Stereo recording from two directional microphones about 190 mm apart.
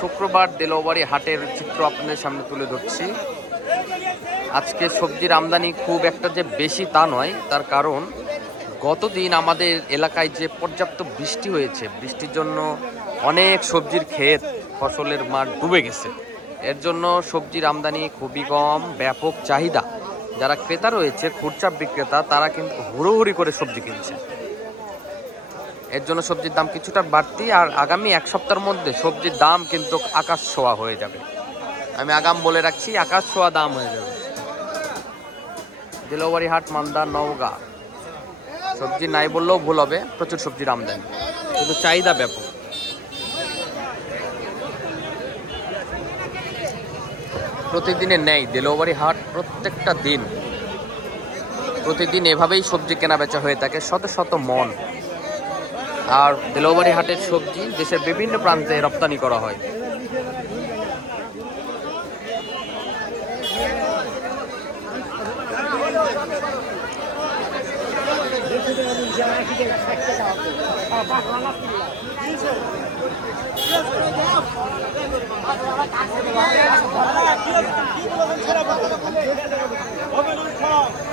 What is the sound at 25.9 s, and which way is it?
A man's voice, 15° right (ahead or behind).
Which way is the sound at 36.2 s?
5° right (ahead or behind).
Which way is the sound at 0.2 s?
10° right (ahead or behind).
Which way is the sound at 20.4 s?
5° right (ahead or behind).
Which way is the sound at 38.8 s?
15° right (ahead or behind).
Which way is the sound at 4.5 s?
10° right (ahead or behind).